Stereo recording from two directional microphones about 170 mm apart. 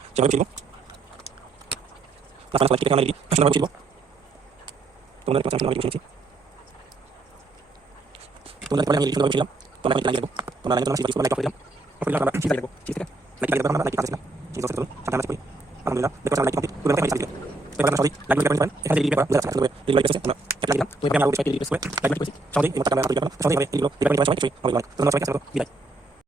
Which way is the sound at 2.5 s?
35° right (ahead or behind).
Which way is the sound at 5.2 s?
35° right (ahead or behind).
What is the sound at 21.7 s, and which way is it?
Speech, 15° right (ahead or behind).